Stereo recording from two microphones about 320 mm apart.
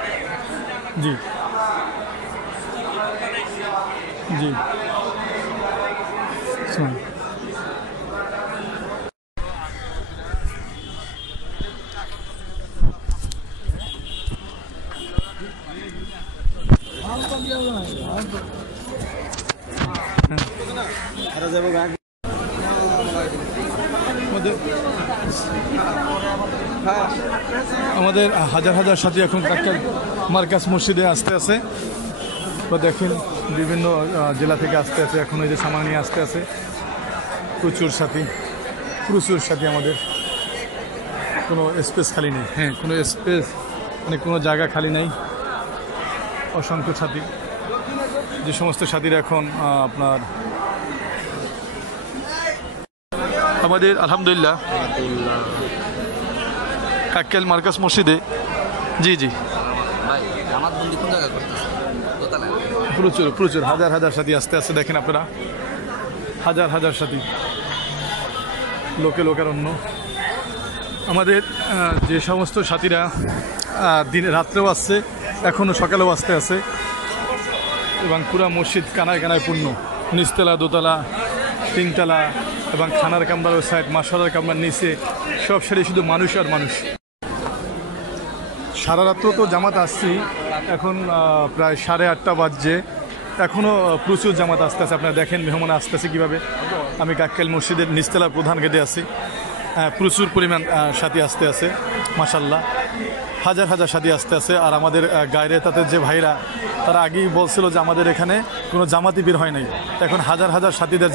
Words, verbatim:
जी जी सुन আমাদের হাজার হাজার সাথী এখন কাক্কার মার্কাজ মসজিদে আসতে আছে বা দেখেন বিভিন্ন জেলা থেকে আসতে আছে এখন এই যে সামান নিয়ে আসতে আছে প্রচুর সাথী প্রচুর সাথী আমাদের কোনো স্পেস খালি নেই হ্যাঁ কোনো স্পেস মানে কোনো জায়গা খালি নেই অসংখ্য সাথী যে সমস্ত সাথীরা এখন আপনার আমাদের আলহামদুলিল্লাহ কাক্কাল মার্কাজ মসজিদে জি জি প্রচুর প্রচুর হাজার হাজার সাথী আসতে আসতে দেখেন আপনারা হাজার হাজার সাথী লোকে লোকের অন্য আমাদের যে সমস্ত সাথীরা দিনে রাত্রেও আসছে এখনও সকালেও আসতে আছে এবং পুরা মসজিদ কানায় কানায় পূর্ণ নিচতলা দোতলা তিনতলা এবং খানার কামরার সাইড মাশাআল্লাহর কামরার নিচে সব সারি শুধু মানুষ আর মানুষ সারা রাত্র তো জামাত আসছি এখন প্রায় সাড়ে আটটা বাজছে এখনও প্রচুর জামাত আসতে আছে আপনারা দেখেন মেহমান আসতেছে কীভাবে আমি কাক্কাল মসজিদের নিচতলার প্রধান গেটে আছি প্রচুর পরিমাণ সাথী আসতে আছে মাশাআল্লাহ হাজার হাজার সাথী আসতে আছে আর আমাদের গায়রে তাদের যে ভাইরা তারা আগেই বলছিল যে আমাদের এখানে কোনো জামাতি বের হয় নাই এখন হাজার হাজার সাথীদের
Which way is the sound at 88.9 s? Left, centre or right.
Right.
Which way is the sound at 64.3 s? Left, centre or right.
Right.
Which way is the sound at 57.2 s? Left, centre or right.
Right.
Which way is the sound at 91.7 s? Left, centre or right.
Centre.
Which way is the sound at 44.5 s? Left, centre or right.
Centre.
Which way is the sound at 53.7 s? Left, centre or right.
Right.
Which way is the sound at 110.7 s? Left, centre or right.
Right.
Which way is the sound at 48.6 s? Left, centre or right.
Right.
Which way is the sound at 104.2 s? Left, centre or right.
Right.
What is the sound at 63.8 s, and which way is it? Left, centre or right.
Speech, right.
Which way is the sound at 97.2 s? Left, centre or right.
Right.